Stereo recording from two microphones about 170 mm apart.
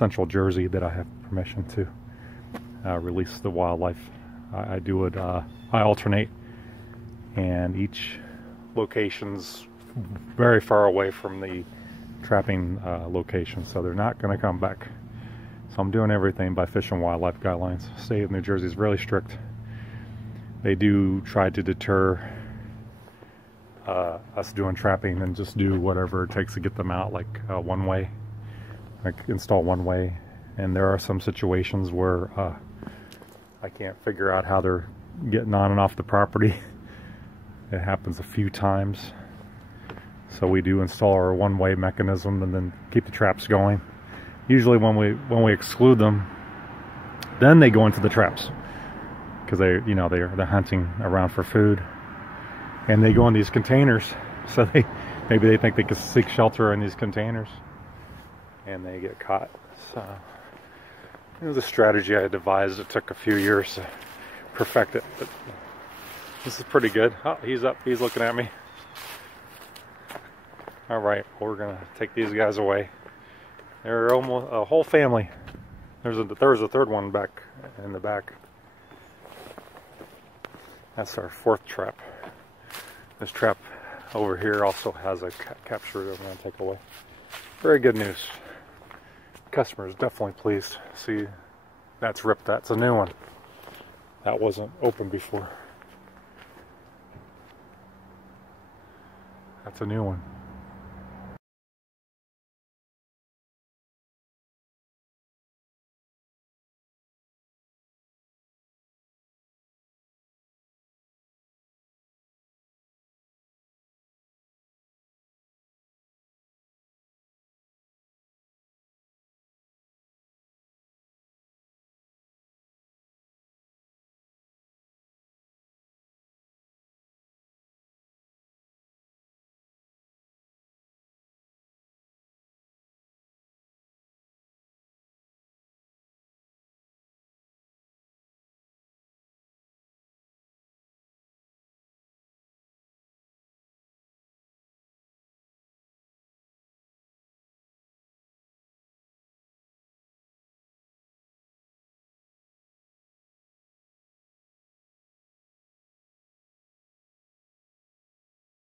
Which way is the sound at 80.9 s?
15° left (ahead or behind).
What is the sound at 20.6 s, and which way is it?
Speech, 5° left (ahead or behind).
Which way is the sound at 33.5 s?
20° left (ahead or behind).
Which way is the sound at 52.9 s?
15° left (ahead or behind).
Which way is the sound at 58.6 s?
15° left (ahead or behind).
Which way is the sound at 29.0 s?
20° left (ahead or behind).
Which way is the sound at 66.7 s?
Centre (ahead or behind).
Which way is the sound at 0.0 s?
5° left (ahead or behind).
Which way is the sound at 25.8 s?
25° left (ahead or behind).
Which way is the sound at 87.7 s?
10° left (ahead or behind).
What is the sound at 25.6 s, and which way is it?
Speech, 45° left (ahead or behind).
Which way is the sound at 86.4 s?
40° left (ahead or behind).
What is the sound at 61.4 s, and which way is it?
Speech, 15° left (ahead or behind).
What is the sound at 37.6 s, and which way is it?
Speech, 15° left (ahead or behind).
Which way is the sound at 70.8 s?
5° left (ahead or behind).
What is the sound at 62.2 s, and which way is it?
Speech, 5° left (ahead or behind).